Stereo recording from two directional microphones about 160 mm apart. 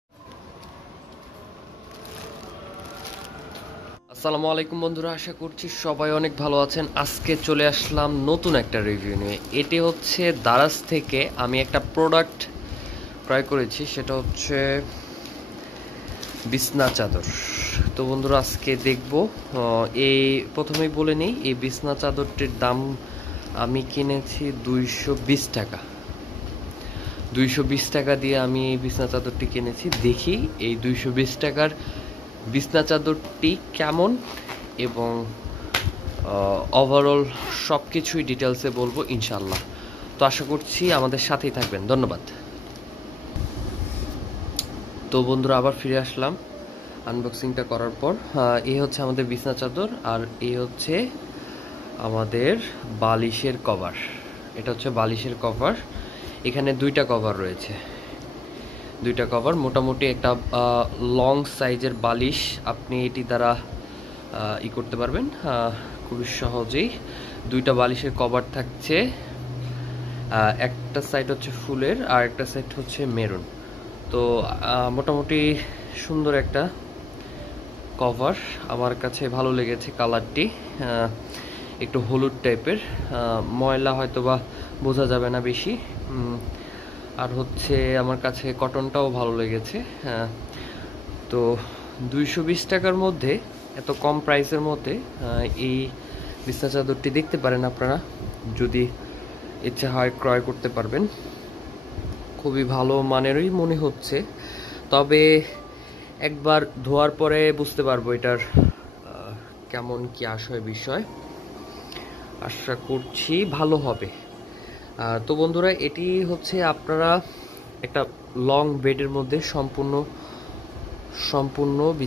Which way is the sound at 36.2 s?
5° left (ahead or behind).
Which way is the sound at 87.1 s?
5° left (ahead or behind).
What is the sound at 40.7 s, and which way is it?
Speech, 10° left (ahead or behind).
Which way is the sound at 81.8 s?
5° left (ahead or behind).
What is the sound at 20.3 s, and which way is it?
Speech, 15° left (ahead or behind).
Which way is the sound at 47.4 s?
25° left (ahead or behind).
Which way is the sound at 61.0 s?
Centre (ahead or behind).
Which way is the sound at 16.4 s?
15° left (ahead or behind).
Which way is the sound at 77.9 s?
5° left (ahead or behind).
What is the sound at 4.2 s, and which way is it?
A man's voice, 15° left (ahead or behind).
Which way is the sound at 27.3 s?
10° left (ahead or behind).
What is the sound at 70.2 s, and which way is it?
Speech, 5° left (ahead or behind).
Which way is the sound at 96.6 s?
20° left (ahead or behind).